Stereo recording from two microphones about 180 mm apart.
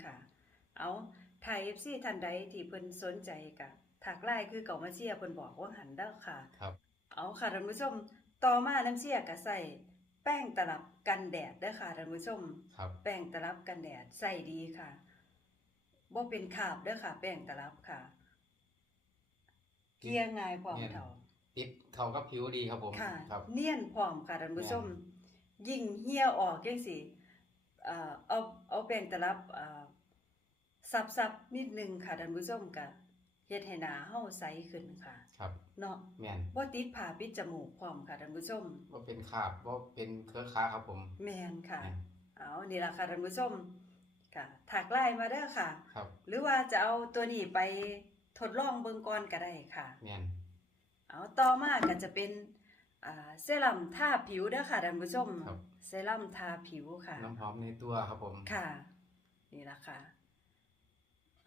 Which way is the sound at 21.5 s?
20° right (ahead or behind).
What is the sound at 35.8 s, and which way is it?
A man's voice, 10° left (ahead or behind).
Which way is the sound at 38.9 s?
20° right (ahead or behind).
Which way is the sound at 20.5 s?
5° left (ahead or behind).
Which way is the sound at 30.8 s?
10° left (ahead or behind).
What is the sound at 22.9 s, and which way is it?
A man's voice, 10° left (ahead or behind).